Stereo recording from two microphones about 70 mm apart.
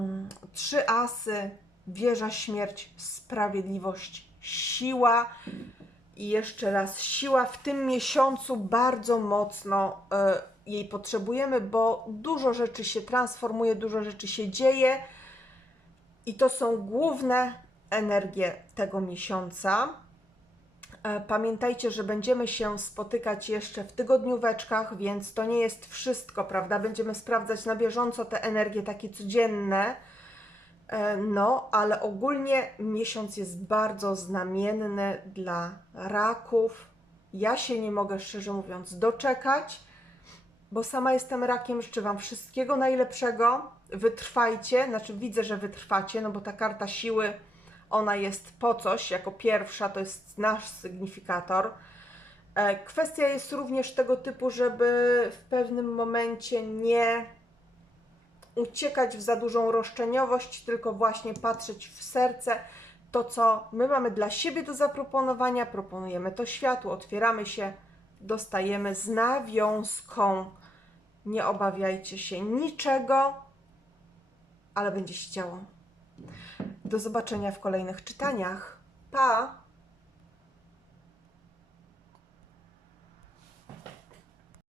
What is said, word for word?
Trzy asy, wieża, śmierć, sprawiedliwość, siła i jeszcze raz siła. W tym miesiącu bardzo mocno y, jej potrzebujemy, bo dużo rzeczy się transformuje, dużo rzeczy się dzieje i to są główne energie tego miesiąca. Pamiętajcie, że będziemy się spotykać jeszcze w tygodnióweczkach, więc to nie jest wszystko, prawda? Będziemy sprawdzać na bieżąco te energie takie codzienne, no, ale ogólnie miesiąc jest bardzo znamienny dla raków. Ja się nie mogę, szczerze mówiąc, doczekać, bo sama jestem rakiem. Życzę Wam wszystkiego najlepszego. Wytrwajcie, znaczy widzę, że wytrwacie, no bo ta karta siły, ona jest po coś, jako pierwsza, to jest nasz sygnifikator. Kwestia jest również tego typu, żeby w pewnym momencie nie uciekać w za dużą roszczeniowość, tylko właśnie patrzeć w serce. To, co my mamy dla siebie do zaproponowania, proponujemy to światu, otwieramy się, dostajemy z nawiązką. Nie obawiajcie się niczego, ale będzie się działo. Do zobaczenia w kolejnych czytaniach. Pa!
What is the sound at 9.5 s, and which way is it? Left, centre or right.
A woman's voice, left.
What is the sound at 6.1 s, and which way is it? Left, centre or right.
Speech, left.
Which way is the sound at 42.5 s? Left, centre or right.
Centre.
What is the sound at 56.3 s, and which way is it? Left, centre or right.
Speech, left.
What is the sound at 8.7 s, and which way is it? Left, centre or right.
A woman's voice, left.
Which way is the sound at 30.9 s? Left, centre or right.
Left.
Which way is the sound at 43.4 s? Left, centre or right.
Left.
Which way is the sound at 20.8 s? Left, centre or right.
Left.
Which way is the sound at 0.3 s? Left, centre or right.
Left.